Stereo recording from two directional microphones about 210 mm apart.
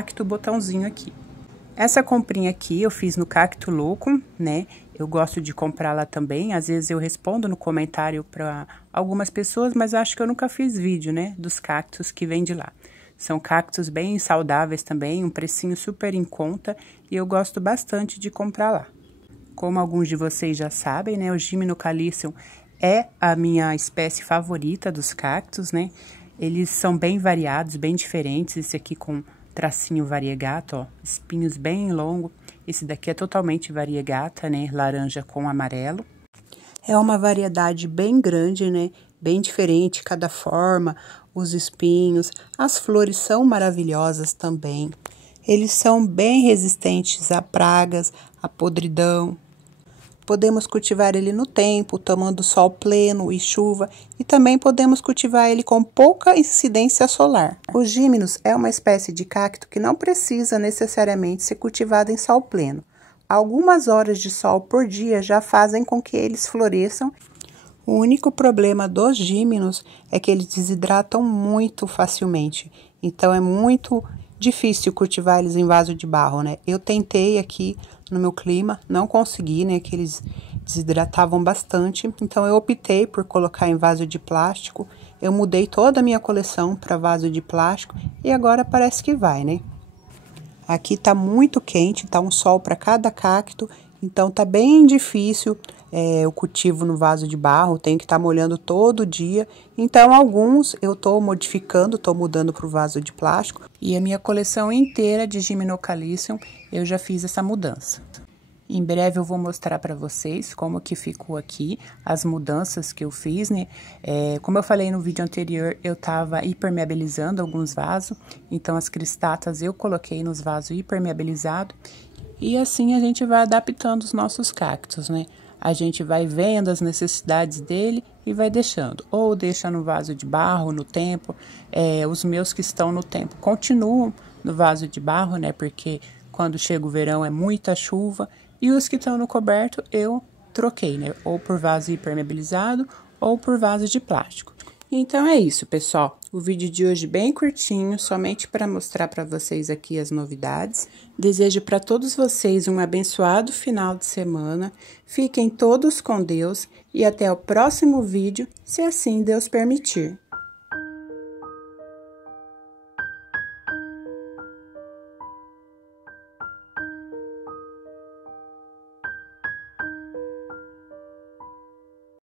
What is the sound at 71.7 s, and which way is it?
Speech, 30° right (ahead or behind).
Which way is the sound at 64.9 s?
10° right (ahead or behind).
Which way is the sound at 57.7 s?
15° right (ahead or behind).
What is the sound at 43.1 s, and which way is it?
Speech, 25° right (ahead or behind).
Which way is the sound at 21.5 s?
10° right (ahead or behind).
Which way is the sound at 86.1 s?
25° right (ahead or behind).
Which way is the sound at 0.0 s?
5° right (ahead or behind).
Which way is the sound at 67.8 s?
35° right (ahead or behind).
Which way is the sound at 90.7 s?
35° right (ahead or behind).